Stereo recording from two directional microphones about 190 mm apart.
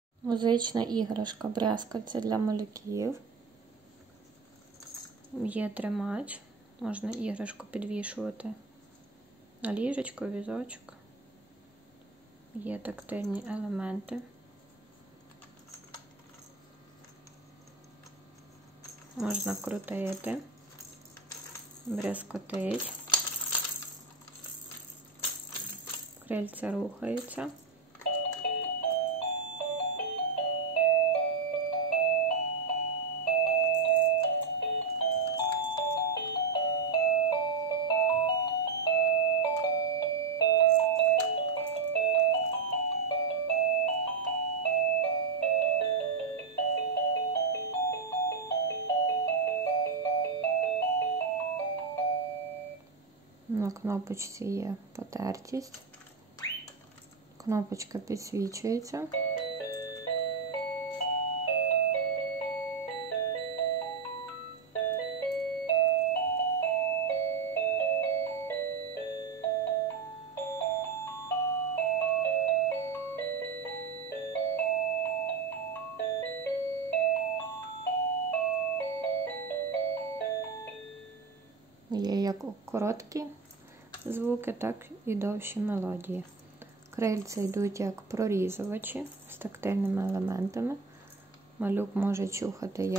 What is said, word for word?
Музична іграшка брязкальце для малюків. Є тримач. Можна іграшку підвішувати на ліжечко, візочок. Є тактильні елементи. Можна крутити, брязкотить. Крильця рухаються. На кнопочці є потертість. Кнопочка підсвічується. Є як короткі звуки, так і довші мелодії. Крильця йдуть як прорізувачі з тактильними елементами. Малюк може чухати як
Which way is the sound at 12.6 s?
10° right (ahead or behind).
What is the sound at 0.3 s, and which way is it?
A woman's voice, 25° right (ahead or behind).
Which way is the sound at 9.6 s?
5° right (ahead or behind).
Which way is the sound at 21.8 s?
5° right (ahead or behind).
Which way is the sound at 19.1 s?
Centre (ahead or behind).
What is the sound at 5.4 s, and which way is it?
Speech, 10° right (ahead or behind).